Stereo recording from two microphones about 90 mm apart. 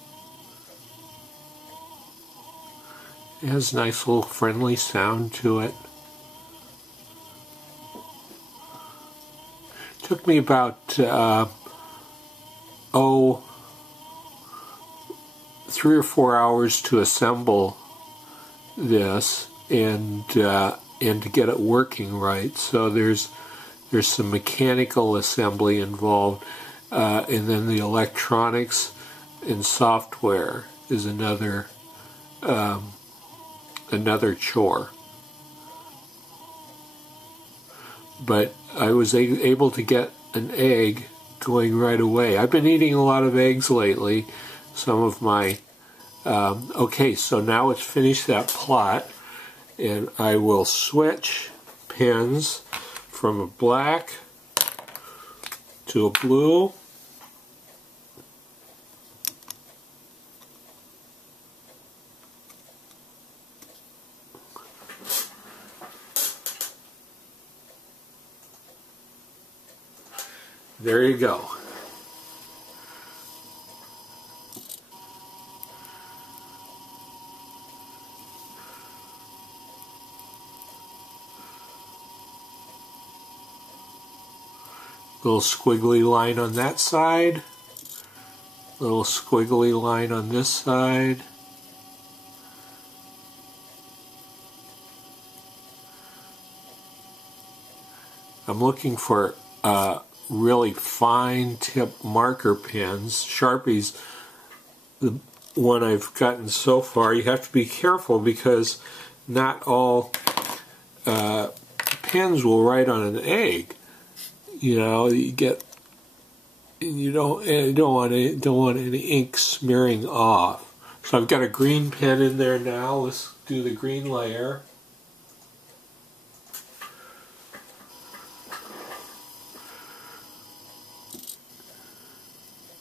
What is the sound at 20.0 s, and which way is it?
Speech, 5° left (ahead or behind).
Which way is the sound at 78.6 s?
Centre (ahead or behind).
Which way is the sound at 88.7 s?
5° left (ahead or behind).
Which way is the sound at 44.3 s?
20° left (ahead or behind).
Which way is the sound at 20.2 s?
25° left (ahead or behind).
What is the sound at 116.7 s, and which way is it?
Speech, 20° left (ahead or behind).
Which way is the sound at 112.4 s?
5° left (ahead or behind).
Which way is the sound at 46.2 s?
20° left (ahead or behind).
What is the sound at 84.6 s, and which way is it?
Speech, centre (ahead or behind).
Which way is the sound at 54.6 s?
15° left (ahead or behind).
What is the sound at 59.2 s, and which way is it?
Typing, centre (ahead or behind).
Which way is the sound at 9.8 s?
15° left (ahead or behind).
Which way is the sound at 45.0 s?
5° left (ahead or behind).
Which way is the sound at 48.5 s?
25° left (ahead or behind).